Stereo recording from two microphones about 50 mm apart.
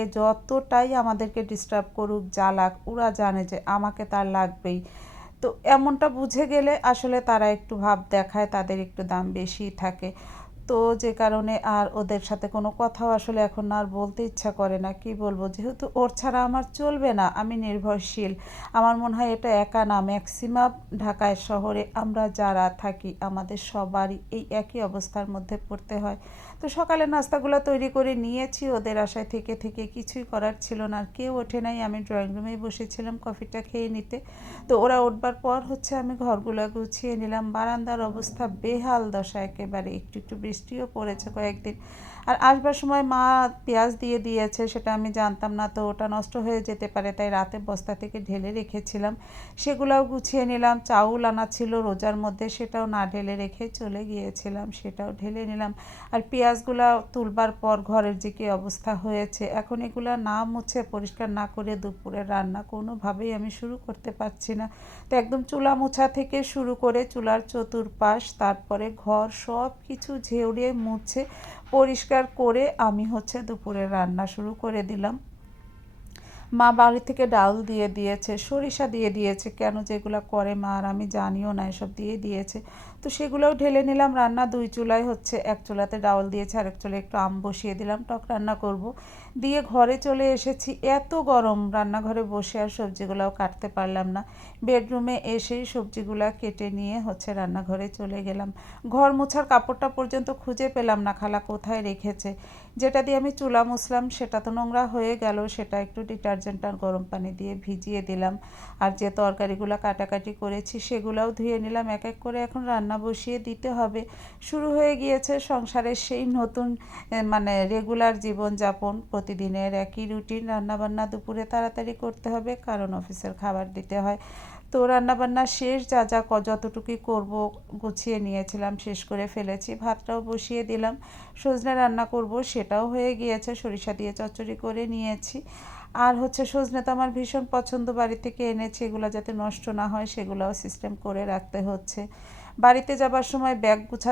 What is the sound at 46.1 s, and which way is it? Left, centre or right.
A woman's voice, left.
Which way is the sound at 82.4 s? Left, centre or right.
Left.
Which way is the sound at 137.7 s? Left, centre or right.
Left.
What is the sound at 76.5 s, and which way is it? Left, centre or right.
Speech, left.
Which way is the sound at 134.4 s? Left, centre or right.
Left.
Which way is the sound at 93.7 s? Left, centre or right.
Left.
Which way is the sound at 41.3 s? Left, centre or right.
Left.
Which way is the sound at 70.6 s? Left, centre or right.
Left.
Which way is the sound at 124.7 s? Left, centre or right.
Left.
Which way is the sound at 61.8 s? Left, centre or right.
Left.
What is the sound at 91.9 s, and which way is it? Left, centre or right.
A woman's voice, left.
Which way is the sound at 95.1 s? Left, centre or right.
Left.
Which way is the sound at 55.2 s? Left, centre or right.
Left.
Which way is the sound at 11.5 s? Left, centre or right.
Left.